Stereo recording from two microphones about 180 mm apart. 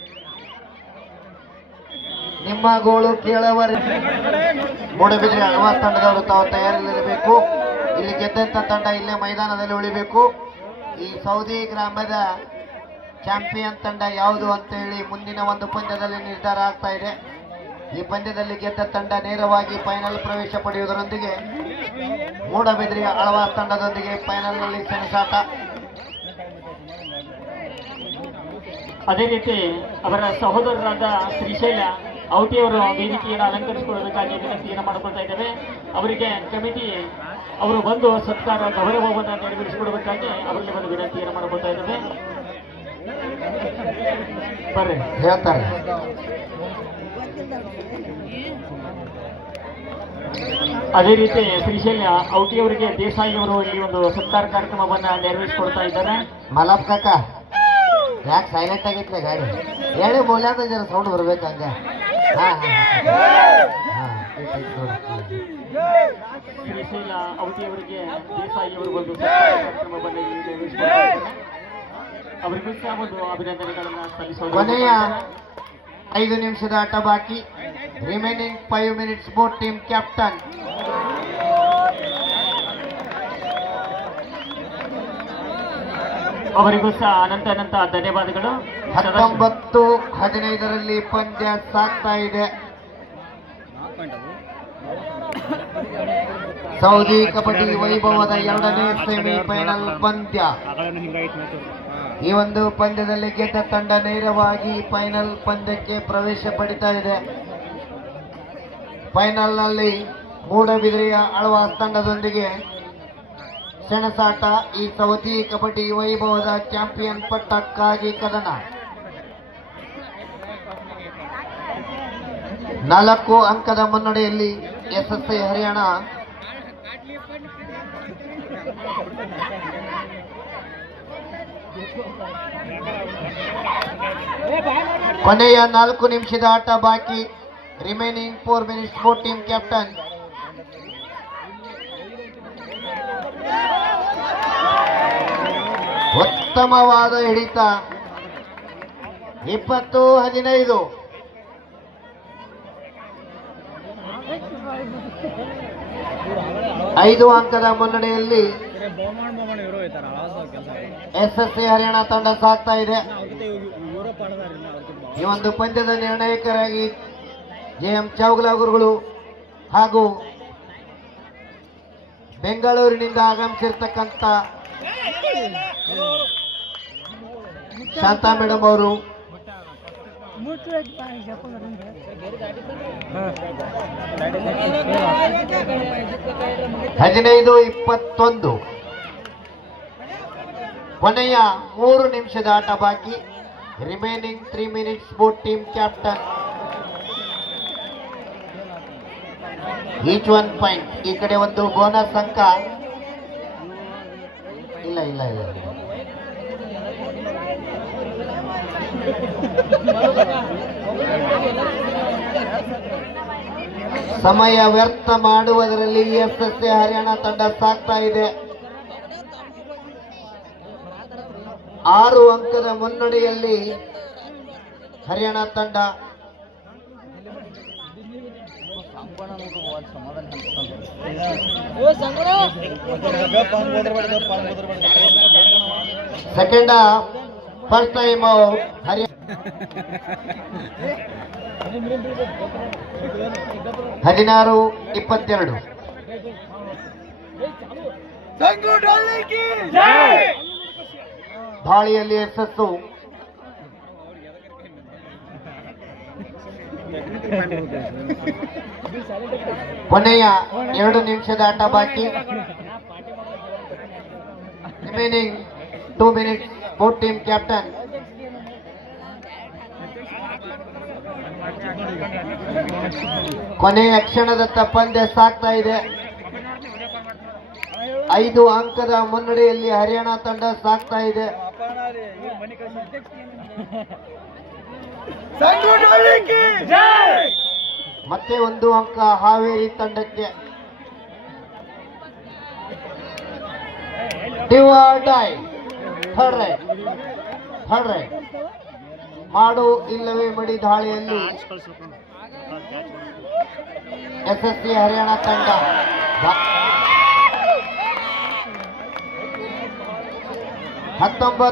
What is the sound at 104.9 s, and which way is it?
Speech, 35° left (ahead or behind).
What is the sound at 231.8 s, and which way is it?
Speech, 25° right (ahead or behind).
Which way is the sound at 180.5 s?
20° left (ahead or behind).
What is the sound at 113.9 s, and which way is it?
Speech, 10° left (ahead or behind).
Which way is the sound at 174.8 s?
40° right (ahead or behind).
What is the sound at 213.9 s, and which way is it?
A man's voice, 5° left (ahead or behind).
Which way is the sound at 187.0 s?
Centre (ahead or behind).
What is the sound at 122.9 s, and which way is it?
Speech, centre (ahead or behind).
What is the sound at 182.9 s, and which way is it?
Speech, 20° right (ahead or behind).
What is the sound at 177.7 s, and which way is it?
Speech, 10° left (ahead or behind).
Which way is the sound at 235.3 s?
45° right (ahead or behind).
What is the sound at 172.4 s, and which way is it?
Speech, 10° left (ahead or behind).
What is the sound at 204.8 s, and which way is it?
Chatter, 5° left (ahead or behind).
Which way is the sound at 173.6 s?
35° left (ahead or behind).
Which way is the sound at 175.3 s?
45° right (ahead or behind).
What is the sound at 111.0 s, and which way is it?
Speech, 35° left (ahead or behind).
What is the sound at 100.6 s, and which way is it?
Speech, 40° right (ahead or behind).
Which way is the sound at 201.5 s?
20° left (ahead or behind).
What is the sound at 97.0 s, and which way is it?
Speech, 30° left (ahead or behind).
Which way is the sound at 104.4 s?
10° left (ahead or behind).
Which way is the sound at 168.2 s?
10° left (ahead or behind).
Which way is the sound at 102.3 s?
30° left (ahead or behind).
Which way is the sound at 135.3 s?
Centre (ahead or behind).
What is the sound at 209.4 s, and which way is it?
Speech, 35° right (ahead or behind).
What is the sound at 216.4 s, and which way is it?
Speech, 10° left (ahead or behind).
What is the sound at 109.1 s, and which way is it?
Speech, 10° left (ahead or behind).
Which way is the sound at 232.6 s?
45° right (ahead or behind).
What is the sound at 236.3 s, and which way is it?
A man's voice, 5° left (ahead or behind).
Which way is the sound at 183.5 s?
30° right (ahead or behind).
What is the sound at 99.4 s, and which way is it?
Speech, 10° left (ahead or behind).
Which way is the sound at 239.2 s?
65° right (ahead or behind).